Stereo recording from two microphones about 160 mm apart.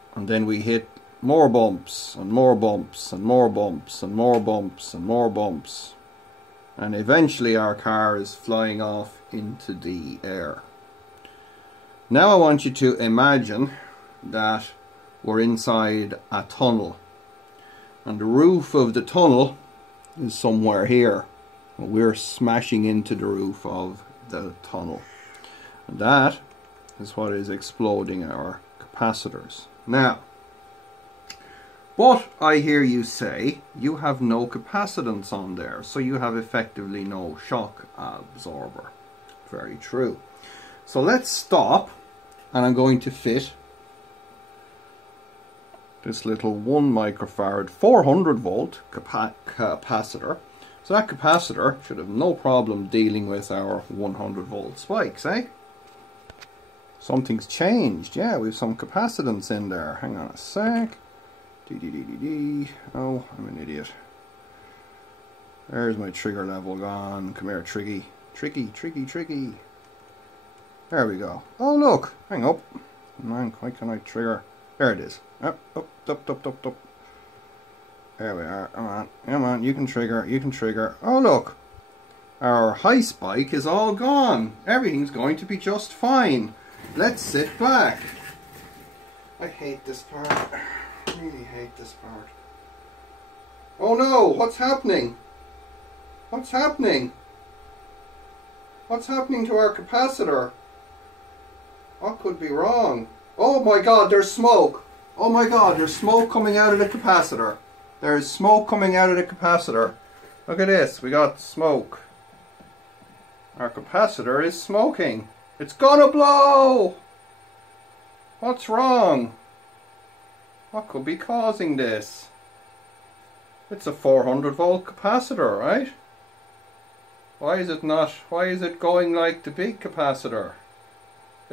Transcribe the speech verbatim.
And then we hit more bumps and more bumps and more bumps and more bumps and more bumps. And eventually our car is flying off into the air. Now I want you to imagine that we're inside a tunnel. And the roof of the tunnel is somewhere here. We're smashing into the roof of the tunnel. And that is what is exploding our capacitors. Now, but I hear you say you have no capacitance on there, so you have effectively no shock absorber. Very true. So let's stop, and I'm going to fit this little one microfarad four hundred volt capa capacitor. So that capacitor should have no problem dealing with our one hundred volt spikes, eh? Something's changed. Yeah, we have some capacitance in there. Hang on a sec. D -d -d -d -d. Oh, I'm an idiot. There's my trigger level gone. Come here, Triggy. Tricky, tricky, tricky. There we go. Oh, look. Hang up. Man, why can I trigger? There it is. Up, up, up, up, up, up. There we are. Come on. Come on. You can trigger. You can trigger. Oh, look. Our high spike is all gone. Everything's going to be just fine. Let's sit back. I hate this part. I really hate this part. Oh no, what's happening? What's happening? What's happening to our capacitor? What could be wrong? Oh my god, there's smoke. Oh my god, there's smoke coming out of the capacitor. There's smoke coming out of the capacitor. Look at this, we got smoke. Our capacitor is smoking. It's gonna blow! What's wrong? What could be causing this? It's a four hundred volt capacitor, right? Why is it not? Why is it going like the big capacitor?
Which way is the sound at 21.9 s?
50° left (ahead or behind).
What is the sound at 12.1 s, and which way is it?
Speech, 35° left (ahead or behind).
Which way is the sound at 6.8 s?
30° left (ahead or behind).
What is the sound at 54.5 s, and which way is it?
Speech, 10° left (ahead or behind).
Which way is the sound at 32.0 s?
15° left (ahead or behind).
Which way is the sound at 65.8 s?
25° left (ahead or behind).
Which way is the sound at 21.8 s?
50° left (ahead or behind).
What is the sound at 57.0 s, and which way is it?
Speech, 20° left (ahead or behind).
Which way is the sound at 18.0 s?
35° left (ahead or behind).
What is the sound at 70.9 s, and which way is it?
Speech, 25° left (ahead or behind).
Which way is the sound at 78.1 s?
20° left (ahead or behind).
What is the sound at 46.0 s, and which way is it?
Speech, 15° left (ahead or behind).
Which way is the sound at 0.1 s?
35° left (ahead or behind).